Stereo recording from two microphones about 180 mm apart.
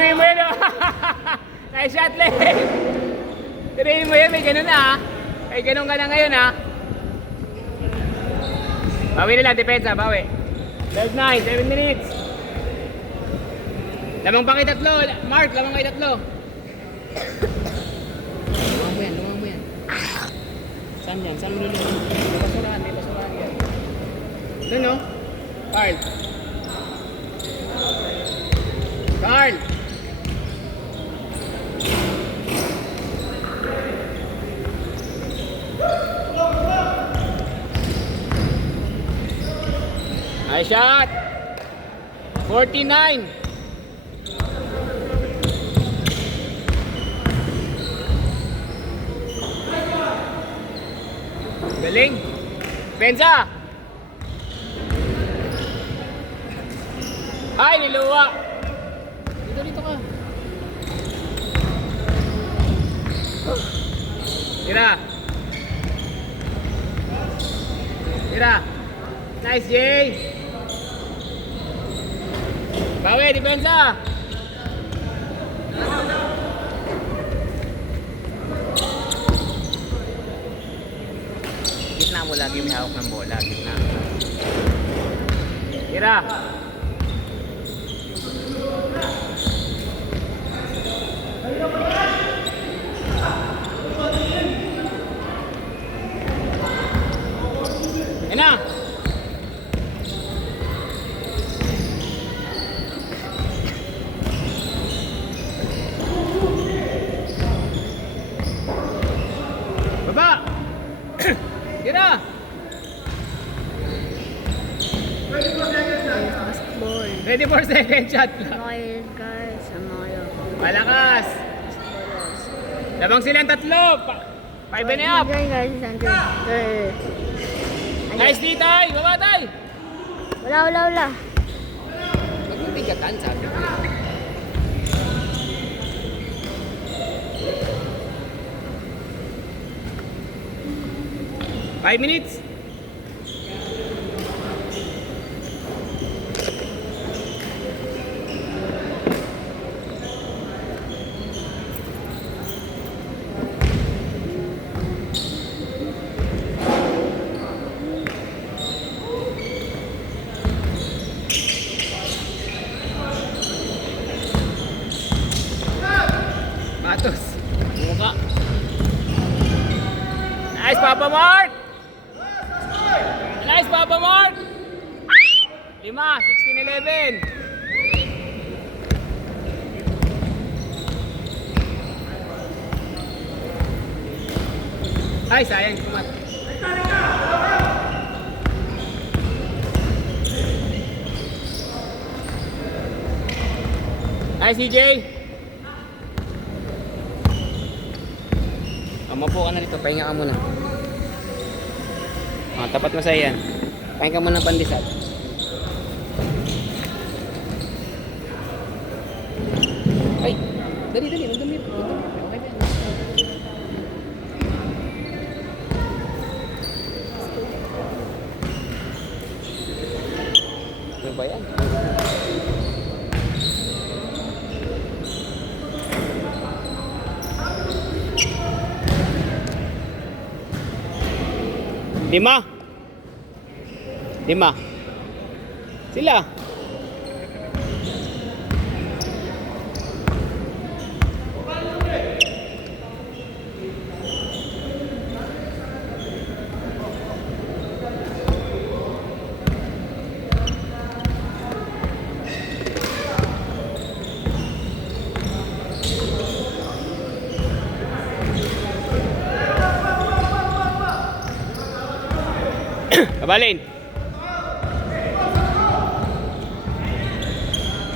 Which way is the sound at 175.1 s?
Centre (ahead or behind).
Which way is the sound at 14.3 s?
55° left (ahead or behind).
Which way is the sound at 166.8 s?
70° left (ahead or behind).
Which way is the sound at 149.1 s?
50° left (ahead or behind).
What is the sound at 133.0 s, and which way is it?
Speech, 50° left (ahead or behind).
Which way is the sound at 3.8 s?
10° left (ahead or behind).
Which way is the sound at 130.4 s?
20° left (ahead or behind).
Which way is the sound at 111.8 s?
65° left (ahead or behind).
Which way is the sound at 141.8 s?
70° left (ahead or behind).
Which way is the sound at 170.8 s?
10° right (ahead or behind).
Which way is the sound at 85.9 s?
15° right (ahead or behind).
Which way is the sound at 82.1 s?
5° left (ahead or behind).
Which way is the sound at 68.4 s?
70° left (ahead or behind).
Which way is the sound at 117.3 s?
65° left (ahead or behind).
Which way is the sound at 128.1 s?
30° right (ahead or behind).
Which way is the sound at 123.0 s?
70° left (ahead or behind).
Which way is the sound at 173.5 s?
30° right (ahead or behind).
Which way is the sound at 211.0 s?
50° left (ahead or behind).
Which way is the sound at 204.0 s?
20° left (ahead or behind).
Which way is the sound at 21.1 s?
35° left (ahead or behind).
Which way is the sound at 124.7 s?
10° left (ahead or behind).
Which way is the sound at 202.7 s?
Centre (ahead or behind).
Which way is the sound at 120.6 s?
70° left (ahead or behind).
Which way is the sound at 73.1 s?
45° left (ahead or behind).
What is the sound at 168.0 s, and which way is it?
Basketball bounce, 40° left (ahead or behind).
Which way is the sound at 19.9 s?
Centre (ahead or behind).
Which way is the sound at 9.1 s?
10° left (ahead or behind).